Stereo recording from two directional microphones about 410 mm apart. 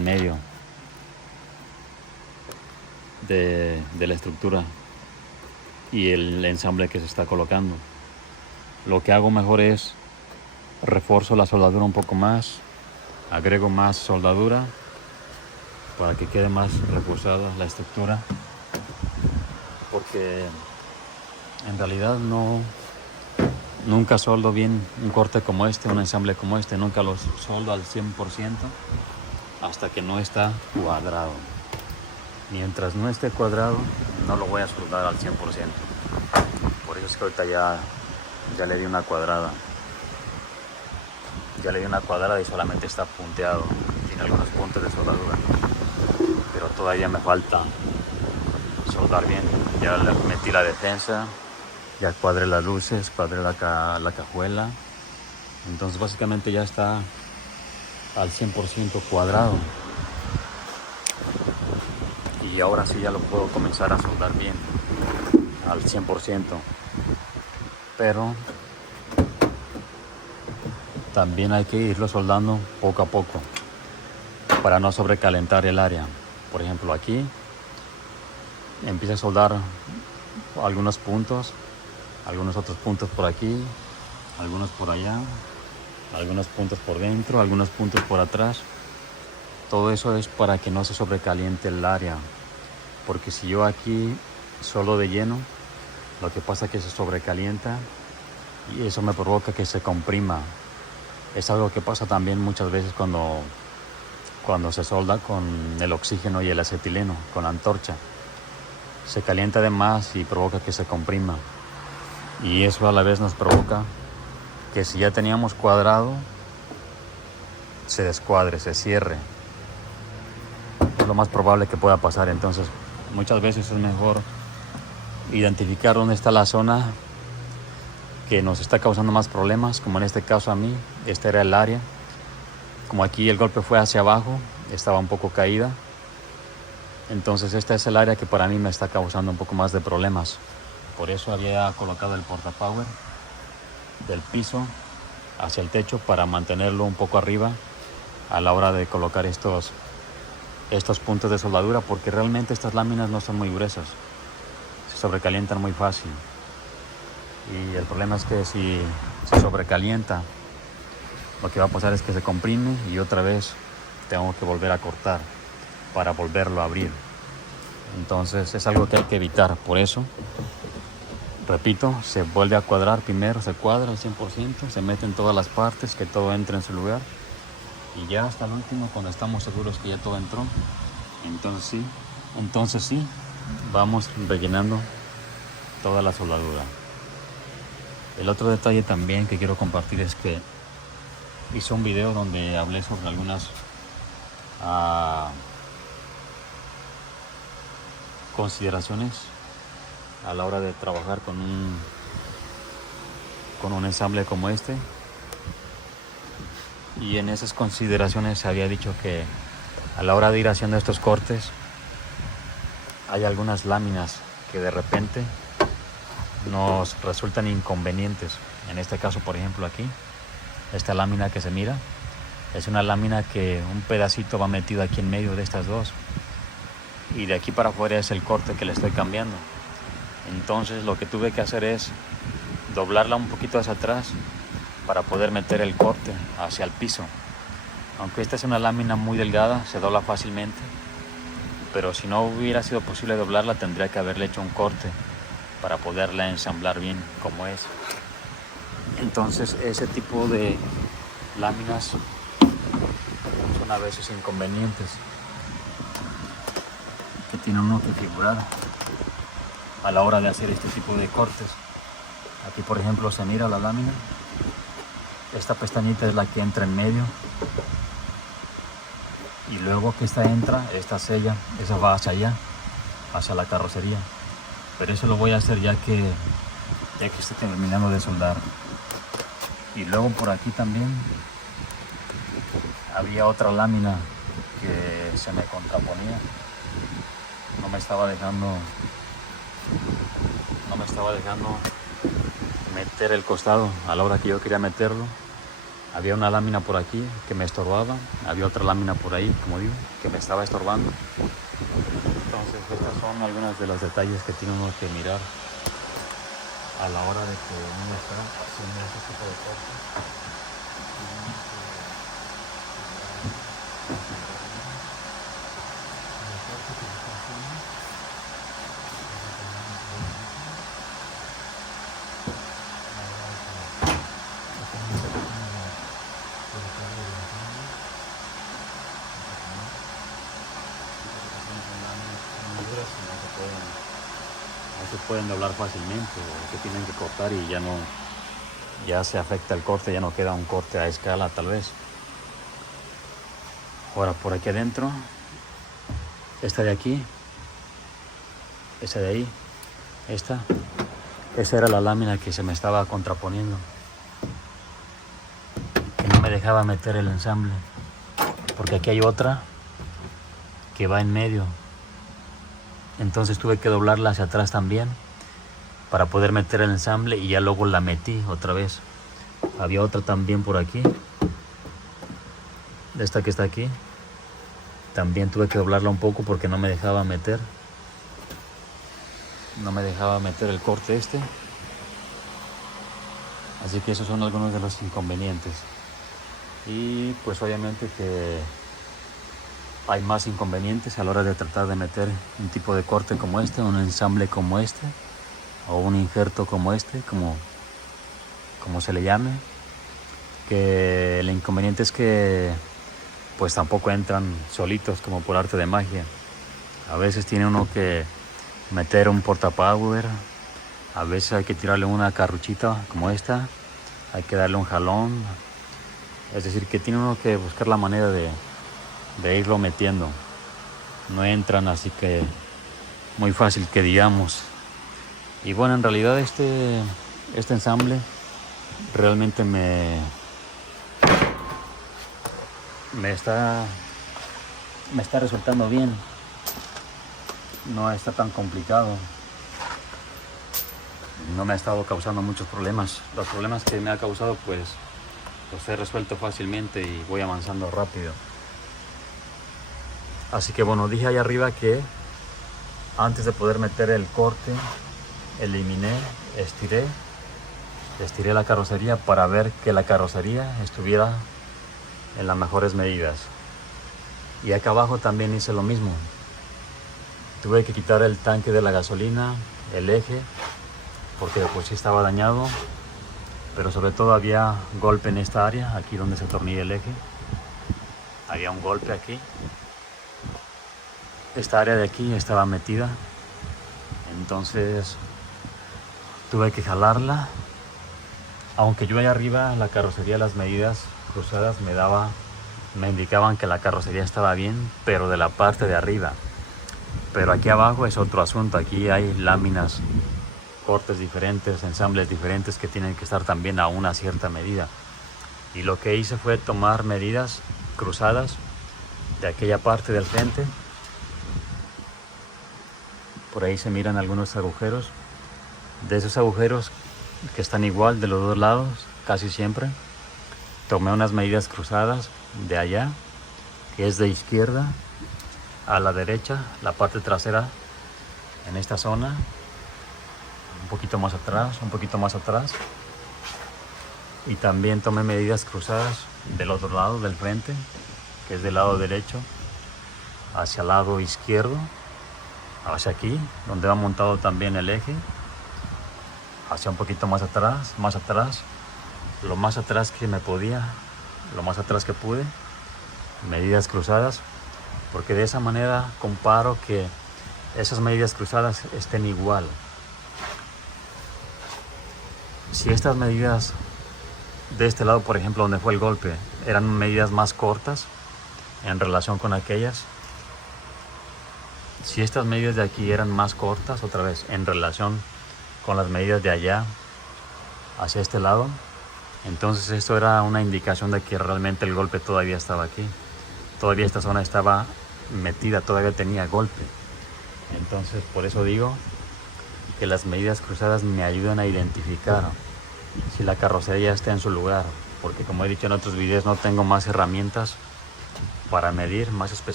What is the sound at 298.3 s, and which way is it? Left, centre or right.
Speech, centre.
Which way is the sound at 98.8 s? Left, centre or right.
Centre.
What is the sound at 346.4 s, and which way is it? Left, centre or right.
Speech, centre.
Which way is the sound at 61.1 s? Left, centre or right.
Centre.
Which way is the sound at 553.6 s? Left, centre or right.
Centre.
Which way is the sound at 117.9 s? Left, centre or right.
Centre.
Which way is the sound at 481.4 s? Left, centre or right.
Centre.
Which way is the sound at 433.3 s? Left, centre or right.
Centre.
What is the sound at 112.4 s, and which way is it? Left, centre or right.
Speech, centre.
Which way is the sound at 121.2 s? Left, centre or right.
Centre.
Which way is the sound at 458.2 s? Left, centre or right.
Centre.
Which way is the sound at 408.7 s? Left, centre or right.
Centre.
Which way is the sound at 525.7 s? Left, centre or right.
Centre.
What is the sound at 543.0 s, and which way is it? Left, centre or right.
Speech, centre.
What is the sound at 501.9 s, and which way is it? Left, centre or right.
Speech, centre.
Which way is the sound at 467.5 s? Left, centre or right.
Centre.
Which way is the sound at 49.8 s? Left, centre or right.
Centre.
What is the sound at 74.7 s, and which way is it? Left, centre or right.
Speech, centre.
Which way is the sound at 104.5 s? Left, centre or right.
Centre.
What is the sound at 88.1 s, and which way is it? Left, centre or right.
Speech, centre.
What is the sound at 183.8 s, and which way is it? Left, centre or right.
Speech, centre.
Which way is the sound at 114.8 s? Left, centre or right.
Centre.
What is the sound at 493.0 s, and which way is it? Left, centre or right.
Speech, centre.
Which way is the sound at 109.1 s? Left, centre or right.
Centre.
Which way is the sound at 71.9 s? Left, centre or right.
Centre.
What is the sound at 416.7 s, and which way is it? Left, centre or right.
Speech, centre.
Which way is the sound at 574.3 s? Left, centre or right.
Centre.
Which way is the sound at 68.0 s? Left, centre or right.
Centre.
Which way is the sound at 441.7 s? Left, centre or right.
Centre.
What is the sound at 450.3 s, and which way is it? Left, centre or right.
Speech, centre.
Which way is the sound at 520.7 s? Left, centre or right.
Centre.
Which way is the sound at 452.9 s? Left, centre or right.
Centre.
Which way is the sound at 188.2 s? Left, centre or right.
Centre.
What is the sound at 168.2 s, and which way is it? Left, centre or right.
Speech, centre.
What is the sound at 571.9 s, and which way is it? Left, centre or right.
Speech, centre.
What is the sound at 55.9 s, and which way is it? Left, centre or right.
Speech, centre.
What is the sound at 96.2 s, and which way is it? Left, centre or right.
Speech, centre.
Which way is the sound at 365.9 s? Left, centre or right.
Centre.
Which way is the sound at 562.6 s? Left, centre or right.
Centre.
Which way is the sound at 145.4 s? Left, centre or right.
Centre.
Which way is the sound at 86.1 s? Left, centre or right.
Centre.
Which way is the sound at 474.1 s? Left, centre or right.
Centre.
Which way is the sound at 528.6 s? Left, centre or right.
Centre.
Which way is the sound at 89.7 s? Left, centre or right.
Centre.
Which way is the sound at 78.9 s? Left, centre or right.
Centre.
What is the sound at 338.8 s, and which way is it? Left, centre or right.
Speech, centre.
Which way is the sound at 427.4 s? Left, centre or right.
Centre.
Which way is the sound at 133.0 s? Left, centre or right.
Centre.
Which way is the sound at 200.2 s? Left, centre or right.
Centre.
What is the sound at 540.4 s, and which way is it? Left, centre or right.
Speech, centre.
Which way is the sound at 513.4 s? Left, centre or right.
Centre.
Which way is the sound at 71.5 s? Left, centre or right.
Centre.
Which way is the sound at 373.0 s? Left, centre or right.
Centre.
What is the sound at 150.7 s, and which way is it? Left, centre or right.
Speech, centre.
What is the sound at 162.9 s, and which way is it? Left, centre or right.
Speech, centre.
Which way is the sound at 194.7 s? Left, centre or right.
Centre.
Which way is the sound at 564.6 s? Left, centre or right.
Centre.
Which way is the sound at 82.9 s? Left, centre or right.
Centre.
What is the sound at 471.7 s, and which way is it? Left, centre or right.
Speech, centre.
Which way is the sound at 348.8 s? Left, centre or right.
Centre.